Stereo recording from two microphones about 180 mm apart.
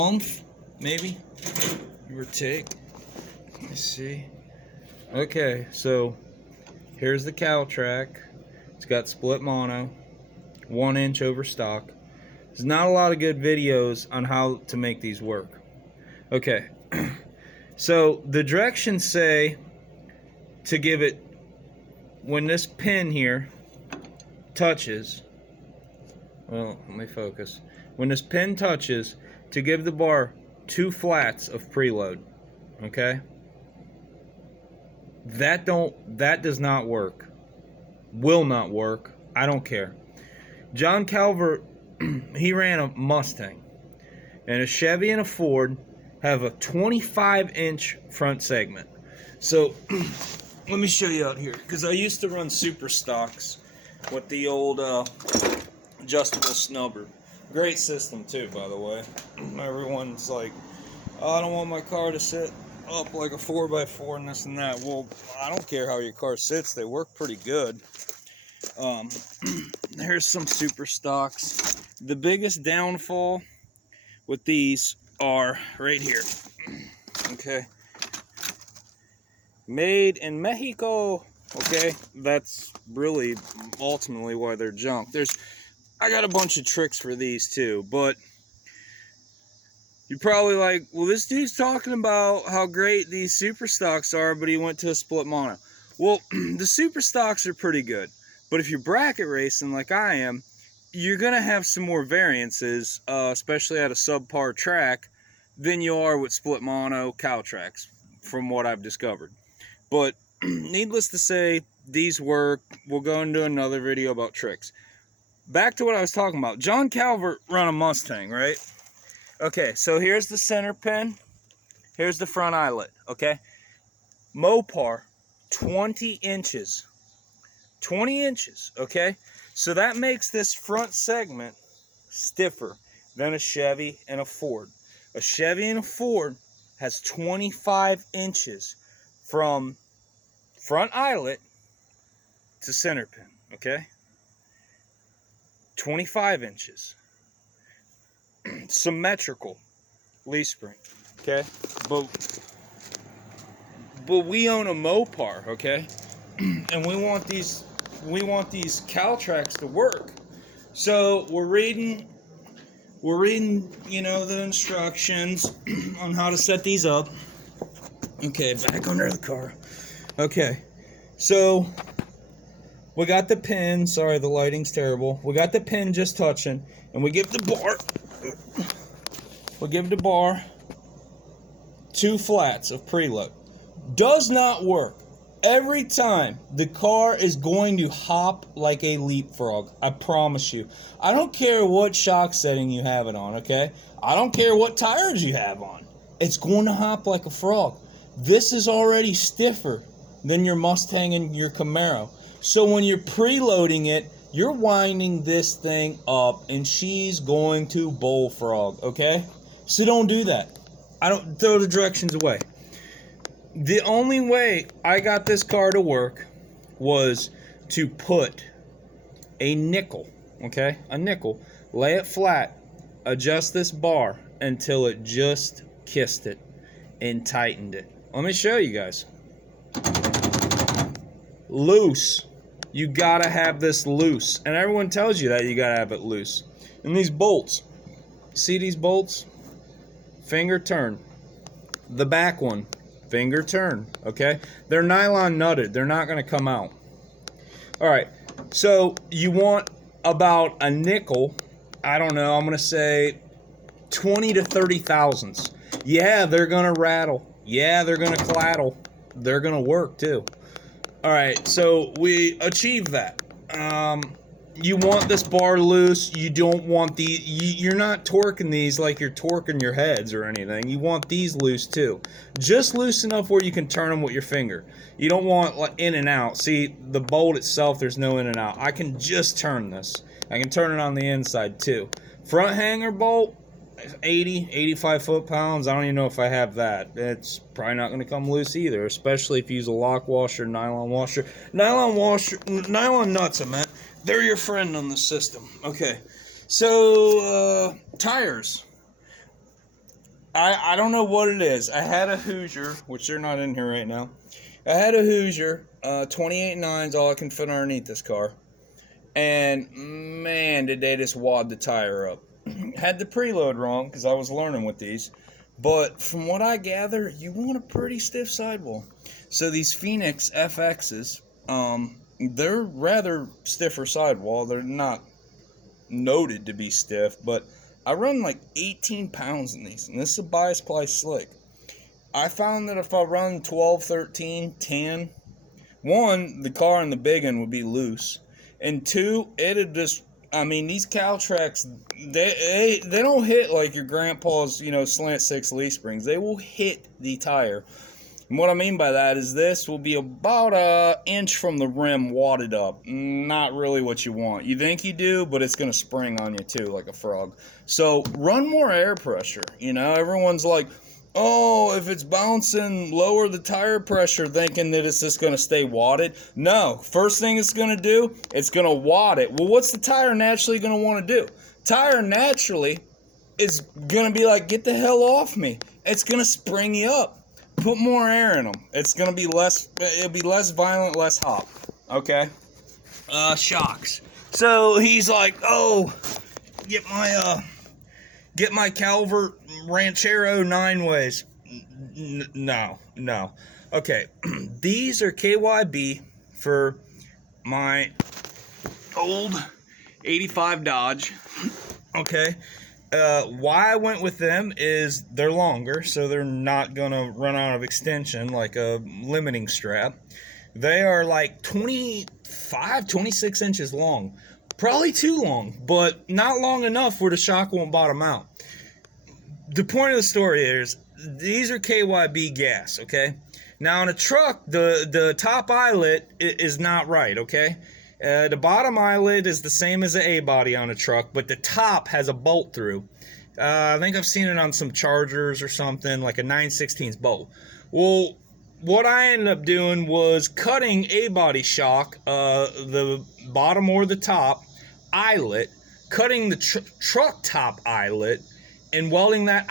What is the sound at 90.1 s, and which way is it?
Speech, 20° left (ahead or behind).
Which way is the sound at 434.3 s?
25° left (ahead or behind).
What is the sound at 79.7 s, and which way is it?
Speech, 10° left (ahead or behind).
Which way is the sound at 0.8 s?
30° left (ahead or behind).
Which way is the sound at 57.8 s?
40° left (ahead or behind).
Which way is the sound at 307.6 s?
40° left (ahead or behind).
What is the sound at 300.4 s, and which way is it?
A man's voice, 30° left (ahead or behind).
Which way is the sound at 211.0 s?
10° left (ahead or behind).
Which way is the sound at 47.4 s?
10° left (ahead or behind).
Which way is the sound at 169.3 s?
5° left (ahead or behind).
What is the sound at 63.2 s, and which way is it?
Speech, 40° left (ahead or behind).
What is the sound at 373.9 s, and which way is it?
Speech, 35° left (ahead or behind).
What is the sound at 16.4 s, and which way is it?
Speech, 5° left (ahead or behind).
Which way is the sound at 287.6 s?
10° left (ahead or behind).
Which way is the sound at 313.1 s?
35° left (ahead or behind).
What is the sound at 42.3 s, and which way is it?
A man's voice, 10° left (ahead or behind).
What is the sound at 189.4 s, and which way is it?
Speech, 30° left (ahead or behind).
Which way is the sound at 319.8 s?
50° left (ahead or behind).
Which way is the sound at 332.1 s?
35° left (ahead or behind).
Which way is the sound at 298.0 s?
20° left (ahead or behind).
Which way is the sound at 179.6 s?
30° left (ahead or behind).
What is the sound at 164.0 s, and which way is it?
Speech, 55° left (ahead or behind).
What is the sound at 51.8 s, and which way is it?
Speech, 40° left (ahead or behind).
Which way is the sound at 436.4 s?
25° left (ahead or behind).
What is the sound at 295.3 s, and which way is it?
Speech, 15° left (ahead or behind).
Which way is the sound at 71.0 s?
20° left (ahead or behind).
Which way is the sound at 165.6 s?
50° left (ahead or behind).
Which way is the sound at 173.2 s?
15° left (ahead or behind).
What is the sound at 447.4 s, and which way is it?
Speech, 20° left (ahead or behind).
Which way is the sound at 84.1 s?
15° left (ahead or behind).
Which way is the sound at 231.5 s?
15° left (ahead or behind).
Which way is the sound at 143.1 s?
15° left (ahead or behind).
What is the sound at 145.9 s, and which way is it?
Speech, 20° left (ahead or behind).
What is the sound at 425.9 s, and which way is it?
Speech, 25° left (ahead or behind).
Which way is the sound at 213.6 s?
15° left (ahead or behind).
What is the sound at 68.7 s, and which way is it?
Speech, 45° left (ahead or behind).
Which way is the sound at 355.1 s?
40° left (ahead or behind).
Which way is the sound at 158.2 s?
50° left (ahead or behind).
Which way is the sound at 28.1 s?
10° left (ahead or behind).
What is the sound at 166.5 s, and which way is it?
Speech, 30° left (ahead or behind).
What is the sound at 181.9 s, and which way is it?
Speech, 35° left (ahead or behind).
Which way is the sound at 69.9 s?
20° left (ahead or behind).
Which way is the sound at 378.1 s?
40° left (ahead or behind).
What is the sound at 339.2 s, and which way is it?
A man's voice, 40° left (ahead or behind).